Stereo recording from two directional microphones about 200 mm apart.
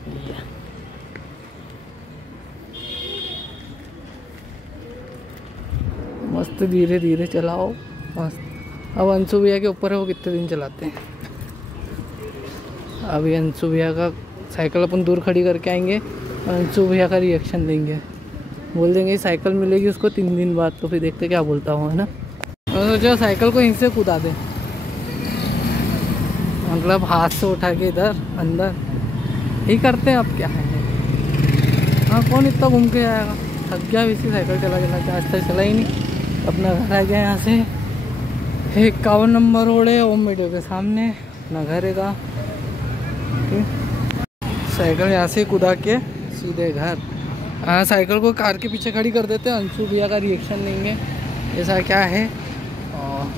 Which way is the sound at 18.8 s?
15° right (ahead or behind).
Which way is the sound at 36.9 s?
10° right (ahead or behind).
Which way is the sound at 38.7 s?
5° left (ahead or behind).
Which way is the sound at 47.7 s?
10° left (ahead or behind).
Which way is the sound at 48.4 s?
5° right (ahead or behind).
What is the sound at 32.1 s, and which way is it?
Speech, 15° left (ahead or behind).